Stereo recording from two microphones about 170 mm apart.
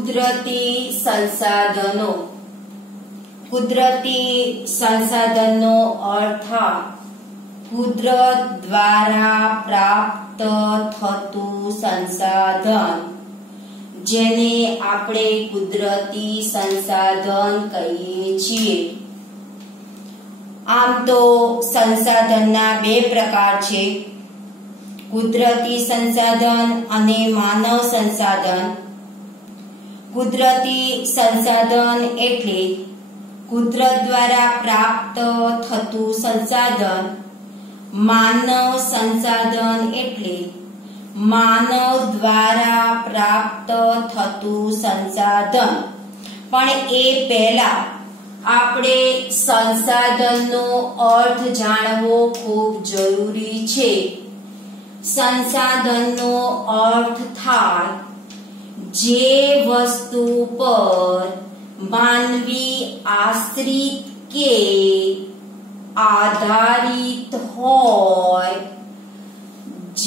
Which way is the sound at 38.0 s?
35° left (ahead or behind).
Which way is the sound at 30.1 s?
40° left (ahead or behind).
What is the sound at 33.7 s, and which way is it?
Music, 35° left (ahead or behind).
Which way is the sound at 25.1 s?
40° left (ahead or behind).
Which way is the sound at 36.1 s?
35° left (ahead or behind).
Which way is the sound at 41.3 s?
35° left (ahead or behind).